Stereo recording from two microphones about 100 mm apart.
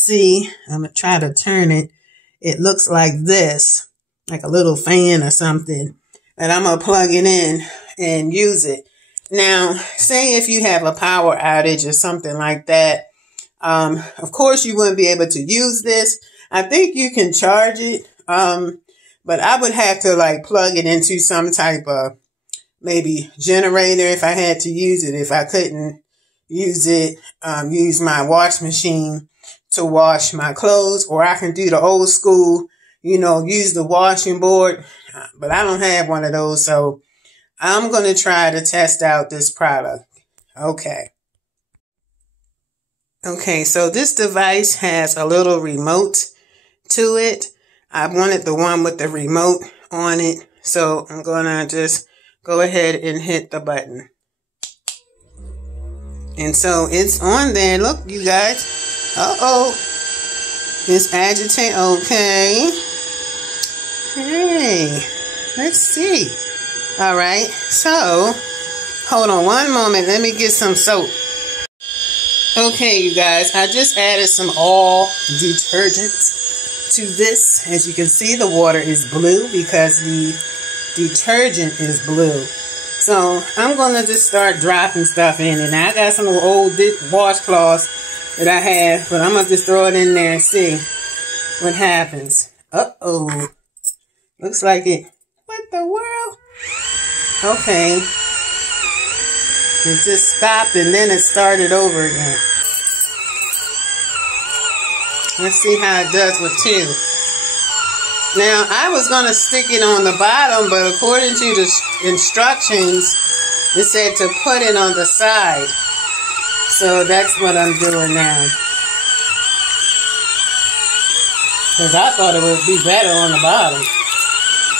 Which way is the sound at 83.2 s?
5° right (ahead or behind).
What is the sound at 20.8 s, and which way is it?
Speech, centre (ahead or behind).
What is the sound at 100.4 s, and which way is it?
Speech, 20° right (ahead or behind).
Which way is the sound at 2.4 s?
10° left (ahead or behind).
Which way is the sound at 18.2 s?
10° left (ahead or behind).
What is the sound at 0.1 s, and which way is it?
Speech, 5° left (ahead or behind).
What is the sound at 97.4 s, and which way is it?
Speech, 20° right (ahead or behind).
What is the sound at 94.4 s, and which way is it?
Speech, 25° right (ahead or behind).